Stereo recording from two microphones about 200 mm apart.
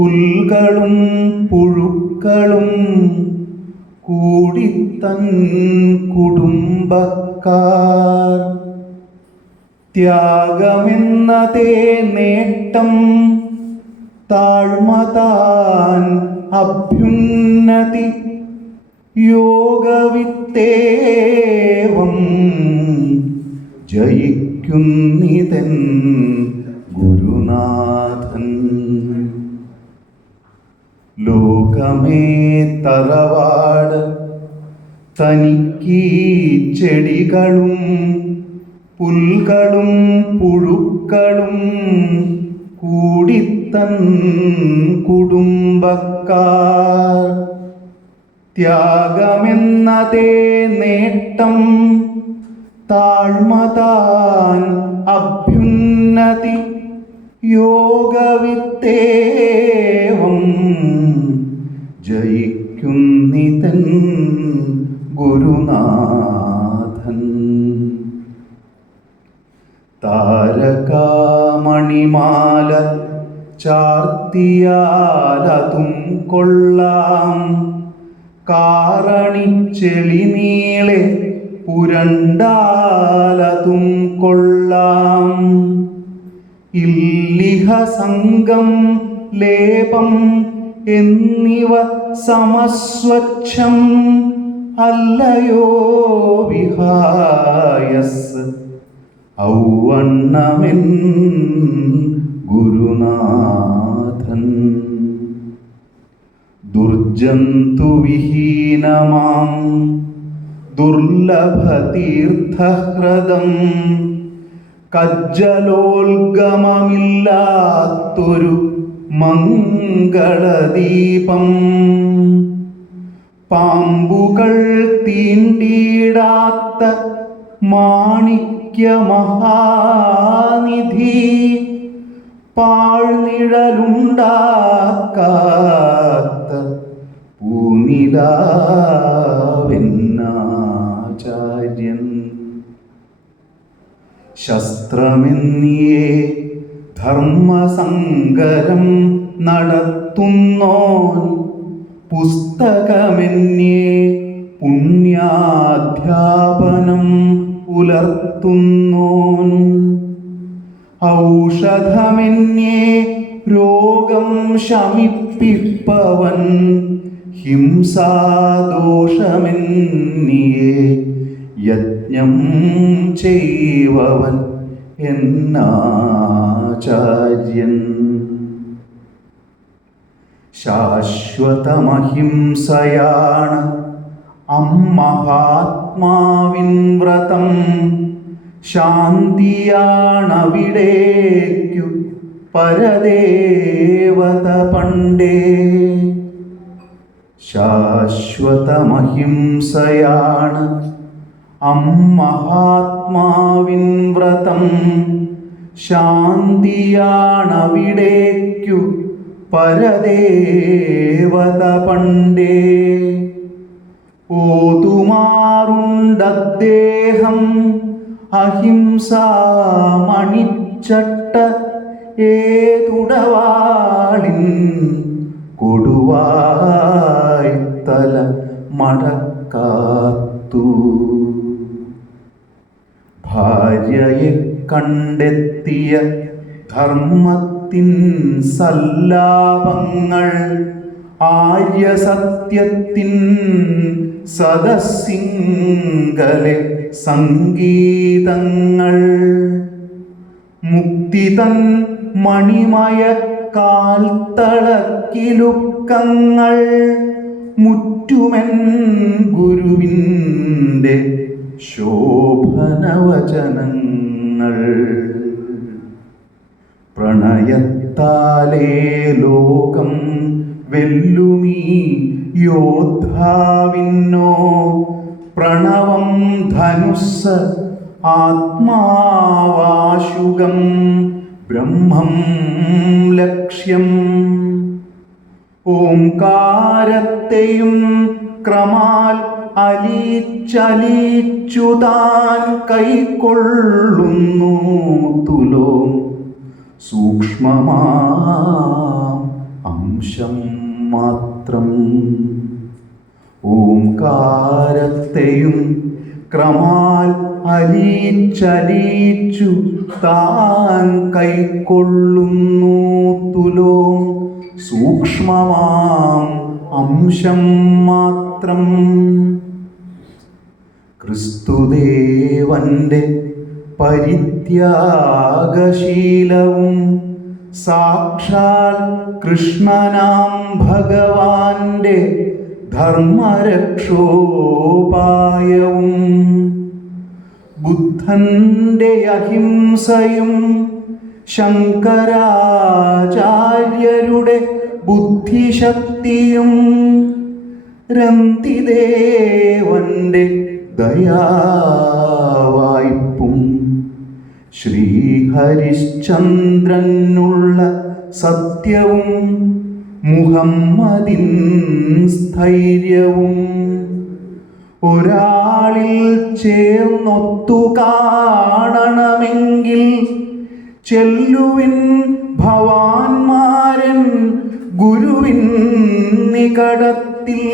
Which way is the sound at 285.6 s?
40° right (ahead or behind).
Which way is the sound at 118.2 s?
45° right (ahead or behind).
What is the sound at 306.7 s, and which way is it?
Mantra, 40° right (ahead or behind).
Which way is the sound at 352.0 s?
40° right (ahead or behind).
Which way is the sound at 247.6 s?
45° right (ahead or behind).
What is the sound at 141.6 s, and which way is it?
Mantra, 45° right (ahead or behind).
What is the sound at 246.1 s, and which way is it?
Mantra, 40° right (ahead or behind).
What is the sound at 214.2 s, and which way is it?
Mantra, 40° right (ahead or behind).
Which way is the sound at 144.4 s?
45° right (ahead or behind).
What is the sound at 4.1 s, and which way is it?
Mantra, 40° right (ahead or behind).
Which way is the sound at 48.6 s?
45° right (ahead or behind).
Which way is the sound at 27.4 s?
45° right (ahead or behind).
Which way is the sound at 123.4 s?
45° right (ahead or behind).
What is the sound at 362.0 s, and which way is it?
Mantra, 45° right (ahead or behind).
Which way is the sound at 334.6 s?
40° right (ahead or behind).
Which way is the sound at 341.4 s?
40° right (ahead or behind).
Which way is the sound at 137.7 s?
45° right (ahead or behind).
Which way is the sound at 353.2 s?
40° right (ahead or behind).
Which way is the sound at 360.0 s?
40° right (ahead or behind).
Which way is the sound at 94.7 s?
45° right (ahead or behind).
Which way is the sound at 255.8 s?
40° right (ahead or behind).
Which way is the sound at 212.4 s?
45° right (ahead or behind).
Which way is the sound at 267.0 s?
40° right (ahead or behind).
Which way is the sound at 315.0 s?
40° right (ahead or behind).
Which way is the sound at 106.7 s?
45° right (ahead or behind).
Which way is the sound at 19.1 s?
40° right (ahead or behind).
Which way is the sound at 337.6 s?
40° right (ahead or behind).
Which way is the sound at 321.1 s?
40° right (ahead or behind).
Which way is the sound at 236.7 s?
45° right (ahead or behind).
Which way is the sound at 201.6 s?
45° right (ahead or behind).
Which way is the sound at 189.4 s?
40° right (ahead or behind).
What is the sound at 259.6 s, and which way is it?
Mantra, 40° right (ahead or behind).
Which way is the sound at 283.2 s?
40° right (ahead or behind).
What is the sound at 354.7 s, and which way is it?
Mantra, 50° right (ahead or behind).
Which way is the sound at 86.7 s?
45° right (ahead or behind).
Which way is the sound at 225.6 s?
40° right (ahead or behind).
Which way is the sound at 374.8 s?
40° right (ahead or behind).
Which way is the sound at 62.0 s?
45° right (ahead or behind).